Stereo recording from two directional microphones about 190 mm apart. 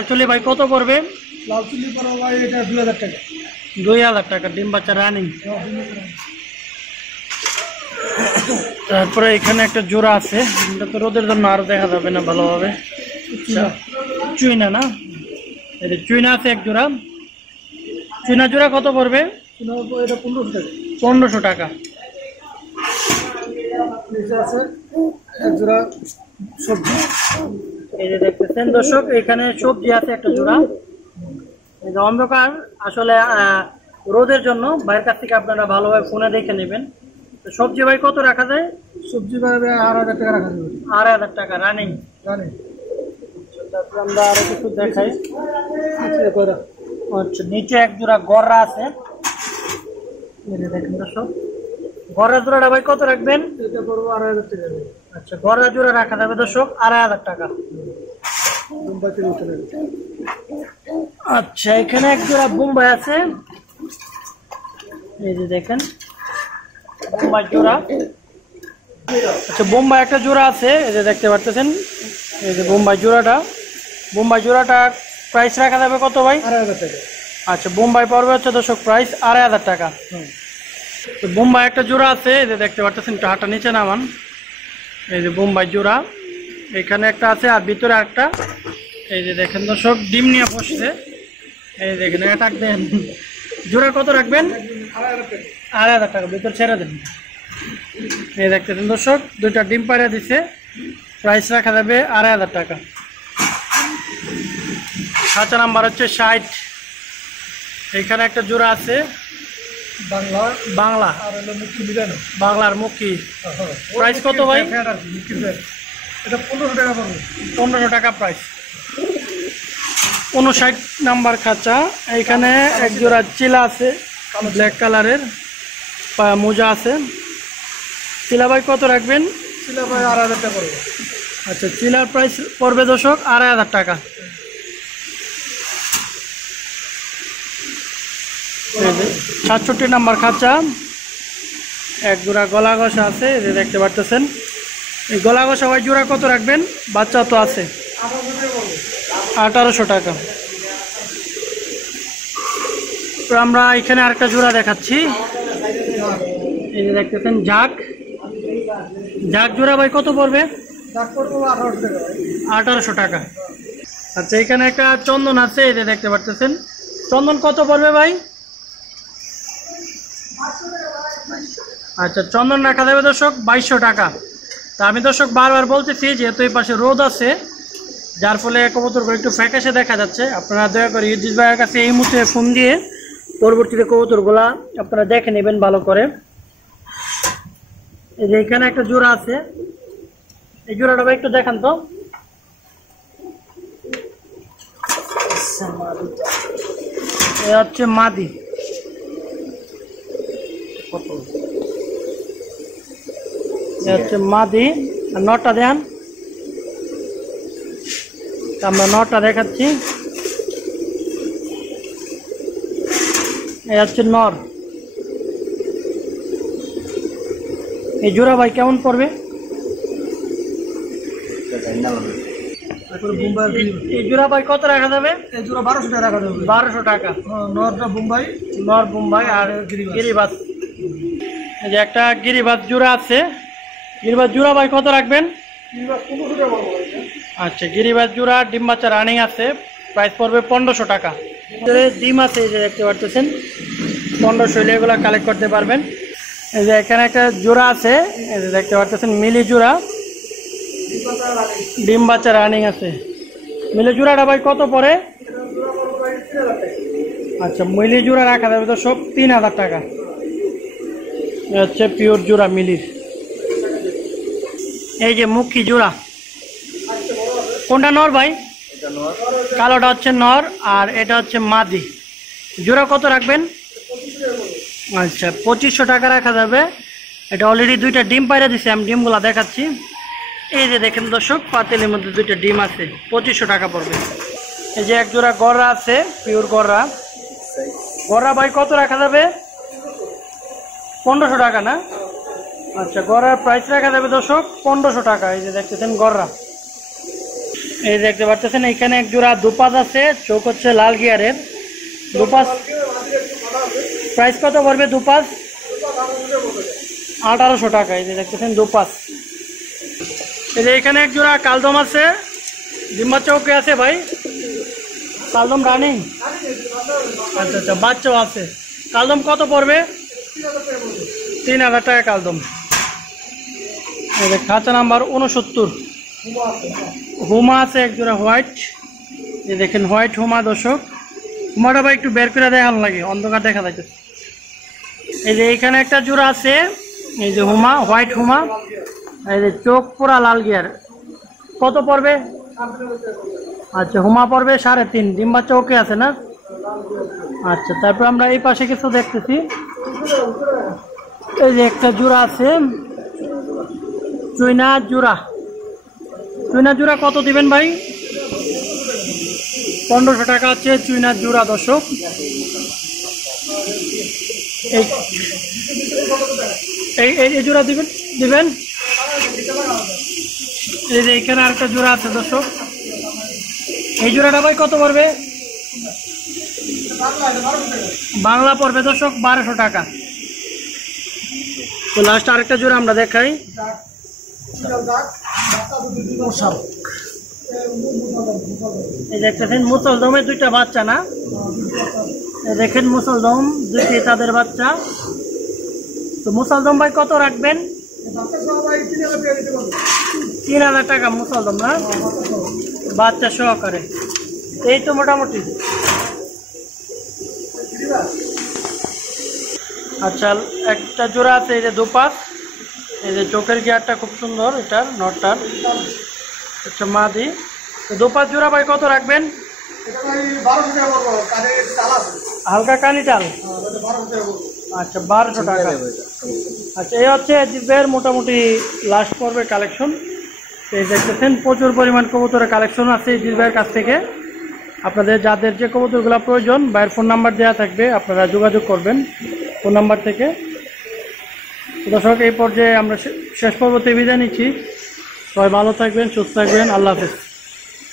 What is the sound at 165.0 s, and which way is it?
A man's voice, 10° right (ahead or behind).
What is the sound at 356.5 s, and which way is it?
Speech, 5° left (ahead or behind).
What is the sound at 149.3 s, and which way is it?
Speech, 10° left (ahead or behind).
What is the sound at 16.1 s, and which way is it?
A man's voice, 10° right (ahead or behind).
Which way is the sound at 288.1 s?
10° left (ahead or behind).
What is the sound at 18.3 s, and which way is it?
A man's voice, 5° right (ahead or behind).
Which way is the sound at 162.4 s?
10° right (ahead or behind).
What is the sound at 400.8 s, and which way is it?
Speech, 5° right (ahead or behind).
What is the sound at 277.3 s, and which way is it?
A man's voice, 5° left (ahead or behind).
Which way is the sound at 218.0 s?
5° right (ahead or behind).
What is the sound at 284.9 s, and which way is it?
Speech, centre (ahead or behind).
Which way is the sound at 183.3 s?
10° right (ahead or behind).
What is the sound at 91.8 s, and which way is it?
A man's voice, 20° right (ahead or behind).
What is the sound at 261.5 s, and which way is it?
A man's voice, 5° left (ahead or behind).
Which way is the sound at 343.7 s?
5° left (ahead or behind).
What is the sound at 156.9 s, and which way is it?
Speech, 15° right (ahead or behind).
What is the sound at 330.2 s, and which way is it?
A man's voice, 5° left (ahead or behind).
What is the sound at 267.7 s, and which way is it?
A man's voice, centre (ahead or behind).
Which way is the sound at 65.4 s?
25° left (ahead or behind).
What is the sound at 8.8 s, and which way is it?
A man's voice, 10° left (ahead or behind).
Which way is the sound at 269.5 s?
Centre (ahead or behind).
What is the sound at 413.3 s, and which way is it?
Speech, centre (ahead or behind).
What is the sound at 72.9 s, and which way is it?
Speech, centre (ahead or behind).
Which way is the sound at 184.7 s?
5° left (ahead or behind).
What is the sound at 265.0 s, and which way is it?
A man's voice, 5° left (ahead or behind).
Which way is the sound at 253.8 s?
Centre (ahead or behind).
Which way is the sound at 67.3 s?
10° left (ahead or behind).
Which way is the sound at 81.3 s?
5° right (ahead or behind).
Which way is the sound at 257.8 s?
15° left (ahead or behind).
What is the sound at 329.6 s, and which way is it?
Speech, 10° left (ahead or behind).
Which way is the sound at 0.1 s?
20° right (ahead or behind).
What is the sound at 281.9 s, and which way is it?
A man's voice, 15° right (ahead or behind).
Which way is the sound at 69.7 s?
5° right (ahead or behind).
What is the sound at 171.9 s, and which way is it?
A man's voice, 5° right (ahead or behind).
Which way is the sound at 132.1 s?
15° right (ahead or behind).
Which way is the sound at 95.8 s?
10° right (ahead or behind).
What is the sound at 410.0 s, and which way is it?
Speech, centre (ahead or behind).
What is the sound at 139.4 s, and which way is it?
Speech, 5° left (ahead or behind).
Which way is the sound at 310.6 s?
5° left (ahead or behind).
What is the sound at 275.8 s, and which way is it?
Speech, 15° left (ahead or behind).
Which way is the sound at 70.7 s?
Centre (ahead or behind).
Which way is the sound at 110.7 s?
35° right (ahead or behind).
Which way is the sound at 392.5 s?
10° right (ahead or behind).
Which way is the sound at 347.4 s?
25° left (ahead or behind).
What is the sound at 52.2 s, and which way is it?
A man's voice, 5° right (ahead or behind).